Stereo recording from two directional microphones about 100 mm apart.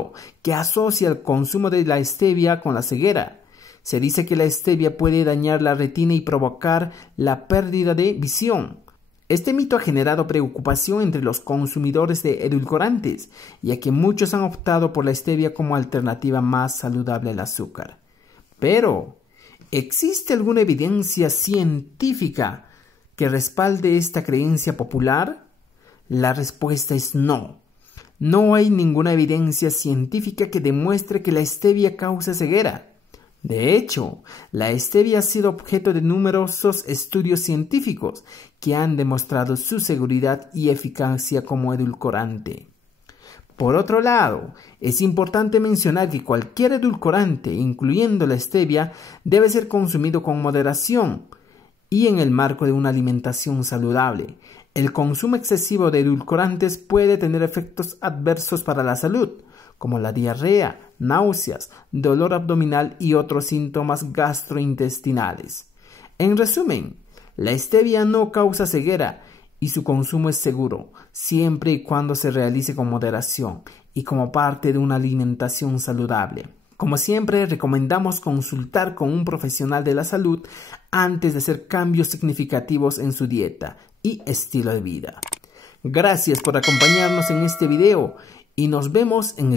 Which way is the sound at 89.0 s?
25° left (ahead or behind).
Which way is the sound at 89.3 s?
35° left (ahead or behind).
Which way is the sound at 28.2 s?
30° left (ahead or behind).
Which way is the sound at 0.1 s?
35° left (ahead or behind).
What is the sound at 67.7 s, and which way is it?
Speech, 35° left (ahead or behind).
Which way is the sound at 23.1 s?
30° left (ahead or behind).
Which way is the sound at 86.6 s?
Centre (ahead or behind).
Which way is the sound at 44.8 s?
35° left (ahead or behind).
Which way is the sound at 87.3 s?
30° left (ahead or behind).